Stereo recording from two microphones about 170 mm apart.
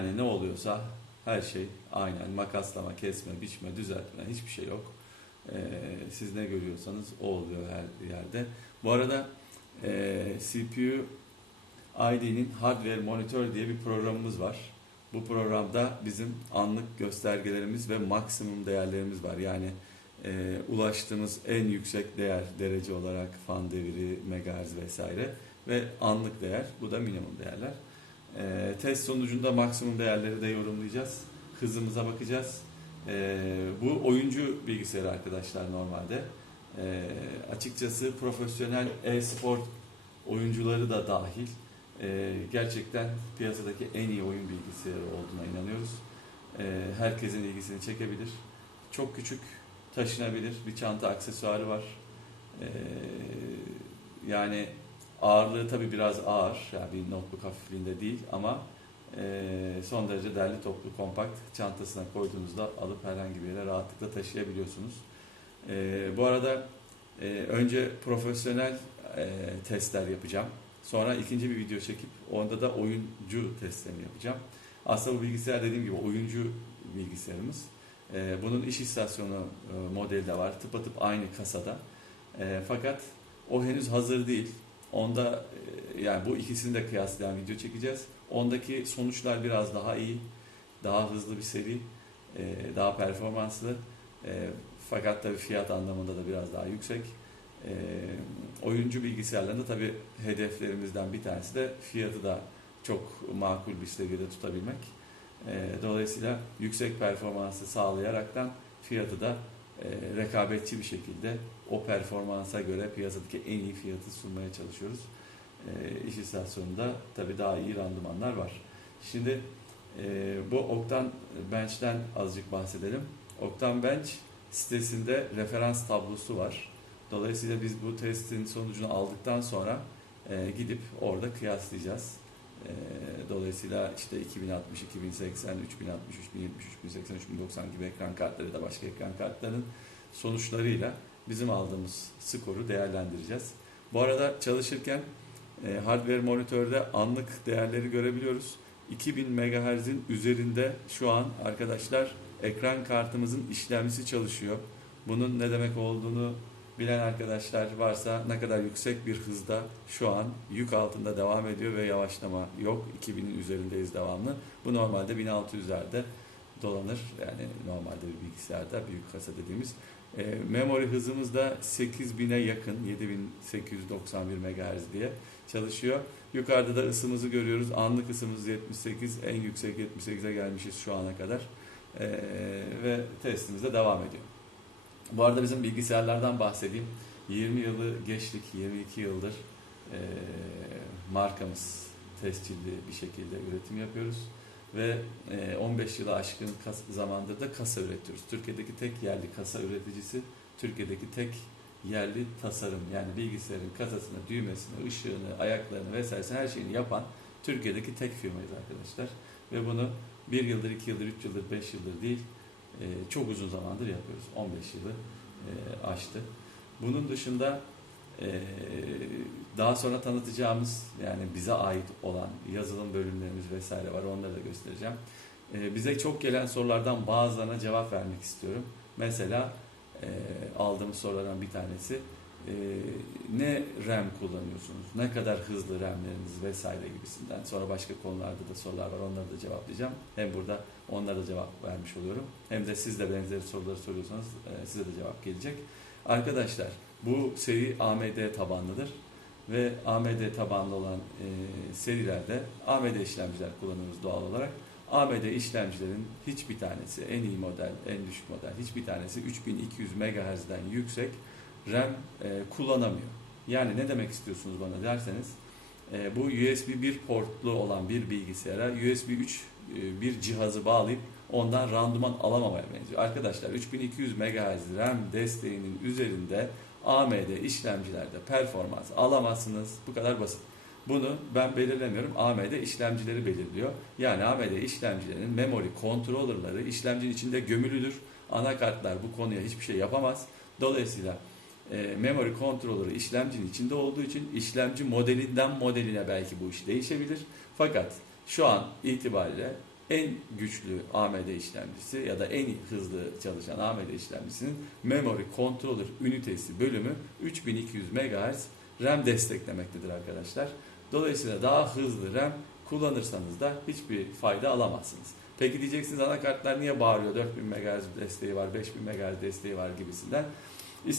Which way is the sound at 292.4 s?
65° left (ahead or behind).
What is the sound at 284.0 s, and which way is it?
Speech, 60° left (ahead or behind).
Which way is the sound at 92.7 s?
60° left (ahead or behind).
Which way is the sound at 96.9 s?
65° left (ahead or behind).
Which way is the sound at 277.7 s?
65° left (ahead or behind).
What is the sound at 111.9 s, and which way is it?
Speech, 60° left (ahead or behind).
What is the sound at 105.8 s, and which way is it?
Speech, 60° left (ahead or behind).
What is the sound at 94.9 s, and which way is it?
Speech, 60° left (ahead or behind).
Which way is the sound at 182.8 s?
60° left (ahead or behind).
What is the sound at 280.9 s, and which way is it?
A man's voice, 60° left (ahead or behind).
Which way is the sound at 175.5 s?
60° left (ahead or behind).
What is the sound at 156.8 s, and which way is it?
Speech, 55° left (ahead or behind).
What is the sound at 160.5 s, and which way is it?
A man's voice, 60° left (ahead or behind).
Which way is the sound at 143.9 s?
60° left (ahead or behind).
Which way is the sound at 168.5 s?
60° left (ahead or behind).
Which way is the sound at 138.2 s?
65° left (ahead or behind).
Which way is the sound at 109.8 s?
60° left (ahead or behind).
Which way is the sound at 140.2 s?
60° left (ahead or behind).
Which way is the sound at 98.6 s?
60° left (ahead or behind).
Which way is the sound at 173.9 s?
55° left (ahead or behind).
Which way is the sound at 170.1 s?
55° left (ahead or behind).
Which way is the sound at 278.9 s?
60° left (ahead or behind).